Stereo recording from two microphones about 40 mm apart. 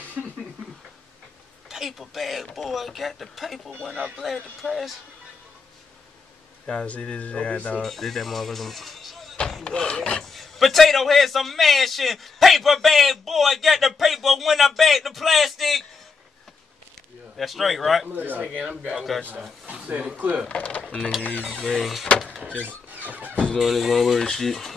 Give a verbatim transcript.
Paper bag, boy. Got the paper when I bled the press. Y'all see this shit, dog. Did that motherfucker. Potato head, some mashing. Paper bag, boy. Got the paper when I bag the plastic. Yeah. That's straight, right? I'm yeah. again. I'm back. Okay. You said it clear. Nigga, he's just, just doing this one word shit.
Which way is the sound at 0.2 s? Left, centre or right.
Centre.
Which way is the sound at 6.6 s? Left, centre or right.
Left.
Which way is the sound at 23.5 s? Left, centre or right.
Centre.